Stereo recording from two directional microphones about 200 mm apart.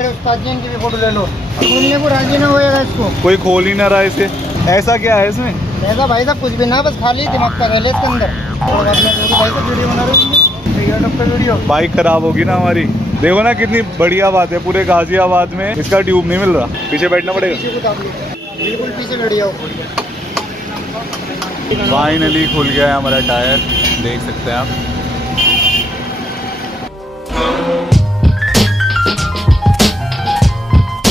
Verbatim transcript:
उस्ताद की भी फोटो ले लो, खोलने को राजी ना होएगा इसको, कोई खोल ही ना रहा इसे। ऐसा क्या है इसमें? ऐसा भाई साहब कुछ भी ना, बस खाली दिमाग का खेल है इसके अंदर। और भाई साहब वीडियो बना रहे हो, वीडियो बाइक खराब होगी ना हमारी। देखो ना कितनी बढ़िया बात है, पूरे गाजियाबाद में इसका ट्यूब नहीं मिल रहा। पीछे बैठना पड़ेगा, बिल्कुल पीछे बढ़िया हो। फाइनली खुल गया है हमारा टायर, देख सकते हैं आप।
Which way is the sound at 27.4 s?
Centre (ahead or behind).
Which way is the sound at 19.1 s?
20° left (ahead or behind).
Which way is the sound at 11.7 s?
5° right (ahead or behind).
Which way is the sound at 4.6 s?
15° left (ahead or behind).